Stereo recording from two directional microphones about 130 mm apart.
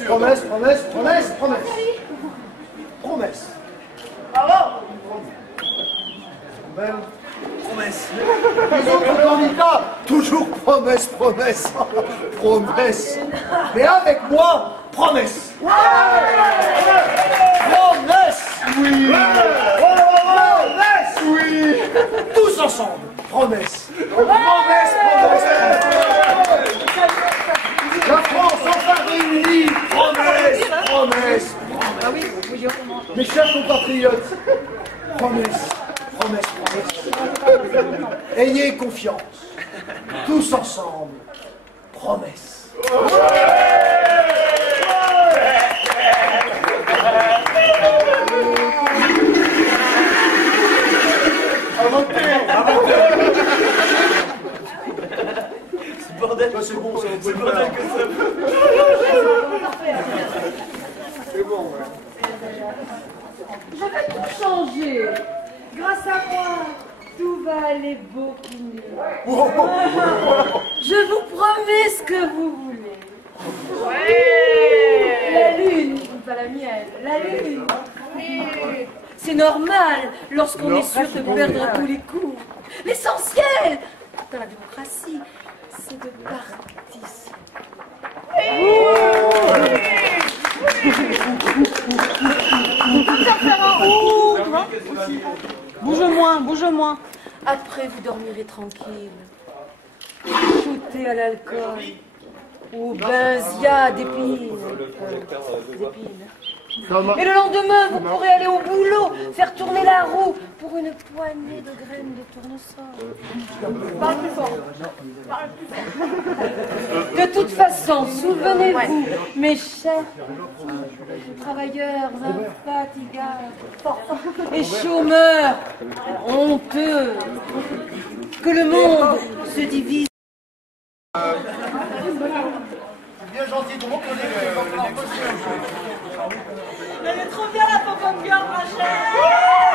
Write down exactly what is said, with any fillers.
Promesse, promesse, promesse, promesse. Promesse. Bravo. Belle promesse. Les autres candidats, toujours promesse, promesse, promesse. Mais avec moi, promesse. Ouais. Promesse. Oui. Ouais. Promesse. Oui. Tous ensemble, promesse. Promesse, promesse. La France enfin réunie, promesse, promesse. Ah oui, oui, mes chers compatriotes, promesse, promesse, promesse. Ayez confiance, tous ensemble, promesse. Bordel, c'est bon, c'est bordel que ça. C'est bon, ouais. Je vais tout changer. Grâce à moi, tout va aller beaucoup mieux. Je vous promets ce que vous voulez. Ouais. La lune, pas la mienne, la lune. Oui. C'est normal lorsqu'on est sûr de perdre à tous les coups. L'essentiel dans la démocratie, c'est de participer. Bouge moins, bouge moins. Après, vous dormirez tranquille. Shooté à l'alcool. Ou benzia d'épines. Et le lendemain, vous pourrez aller au boulot, faire tourner la roue pour une poignée de graines de tournesol. Parle plus fort. Parle plus fort. De toute façon, souvenez-vous, mes chers travailleurs infatigables et chômeurs honteux, que le monde se divise. Bien gentil, tout le monde connaît les... Elle est trop bien la pomme girl, ma chère.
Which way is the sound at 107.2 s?
5° left (ahead or behind).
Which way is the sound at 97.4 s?
Centre (ahead or behind).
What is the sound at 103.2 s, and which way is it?
A man's voice, centre (ahead or behind).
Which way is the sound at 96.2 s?
15° left (ahead or behind).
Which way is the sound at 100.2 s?
15° left (ahead or behind).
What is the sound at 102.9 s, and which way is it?
Speech, 15° left (ahead or behind).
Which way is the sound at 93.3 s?
15° left (ahead or behind).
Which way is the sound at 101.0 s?
Centre (ahead or behind).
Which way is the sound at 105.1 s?
20° right (ahead or behind).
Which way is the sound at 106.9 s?
15° right (ahead or behind).